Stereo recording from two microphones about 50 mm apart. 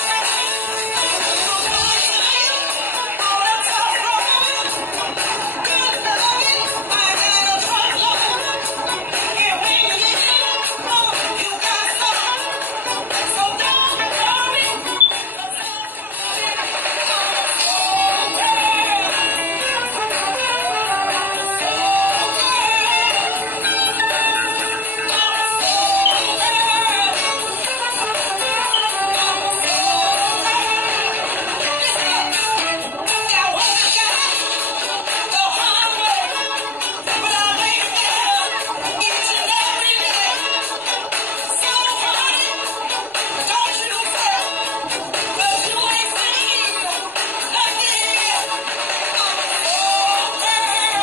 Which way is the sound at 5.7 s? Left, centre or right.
Right.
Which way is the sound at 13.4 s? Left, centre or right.
Right.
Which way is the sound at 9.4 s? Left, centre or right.
Right.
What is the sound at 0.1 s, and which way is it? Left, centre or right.
Music, right.